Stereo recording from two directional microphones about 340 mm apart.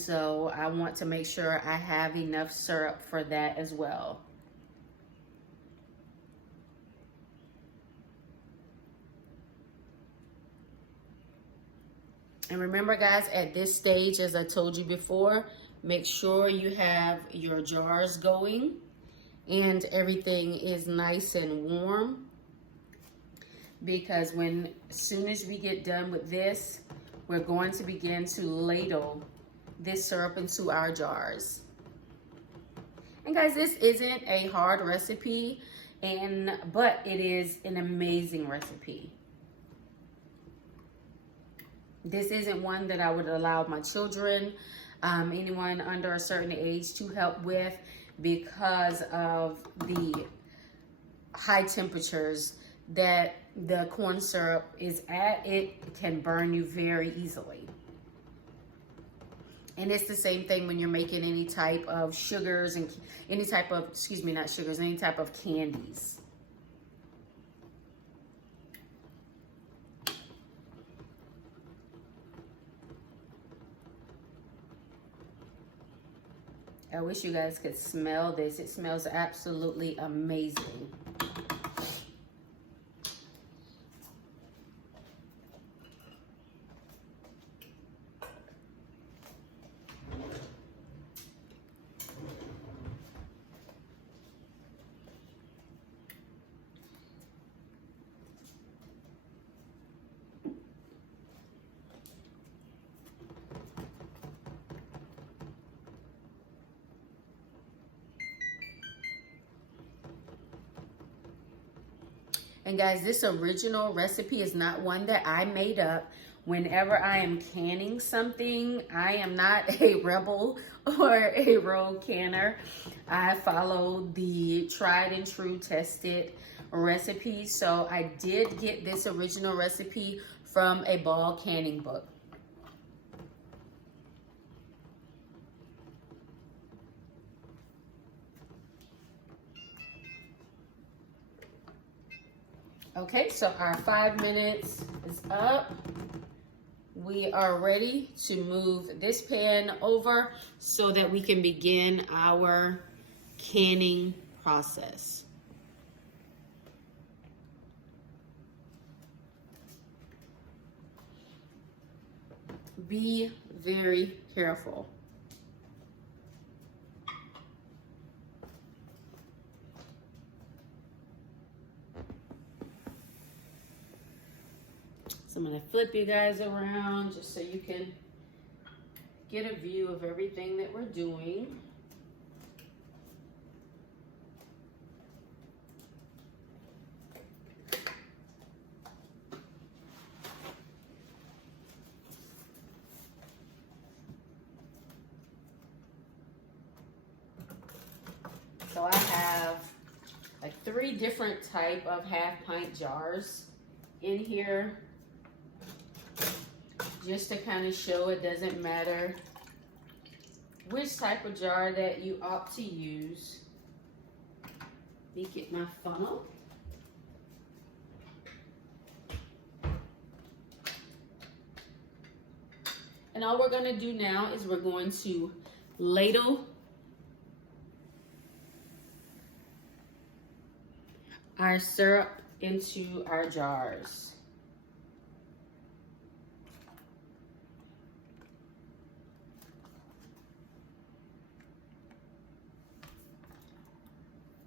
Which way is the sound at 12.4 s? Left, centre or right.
Centre.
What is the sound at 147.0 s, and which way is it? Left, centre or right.
A woman's voice, centre.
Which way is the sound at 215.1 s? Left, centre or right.
Centre.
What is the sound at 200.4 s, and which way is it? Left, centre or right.
A woman's voice, centre.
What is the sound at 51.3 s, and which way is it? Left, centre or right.
A woman's voice, centre.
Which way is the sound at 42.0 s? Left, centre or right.
Centre.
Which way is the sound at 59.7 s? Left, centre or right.
Centre.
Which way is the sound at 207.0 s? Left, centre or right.
Centre.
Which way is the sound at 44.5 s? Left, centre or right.
Centre.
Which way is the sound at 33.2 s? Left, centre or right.
Centre.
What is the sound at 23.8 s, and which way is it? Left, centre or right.
A woman's voice, centre.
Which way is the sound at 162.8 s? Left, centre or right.
Centre.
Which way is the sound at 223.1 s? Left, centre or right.
Centre.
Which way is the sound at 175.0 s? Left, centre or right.
Centre.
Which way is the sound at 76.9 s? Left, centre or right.
Centre.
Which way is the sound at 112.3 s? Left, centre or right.
Centre.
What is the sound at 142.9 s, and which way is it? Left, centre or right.
Speech, centre.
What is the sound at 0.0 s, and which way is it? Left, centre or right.
A woman's voice, centre.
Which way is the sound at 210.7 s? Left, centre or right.
Centre.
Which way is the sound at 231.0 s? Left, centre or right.
Left.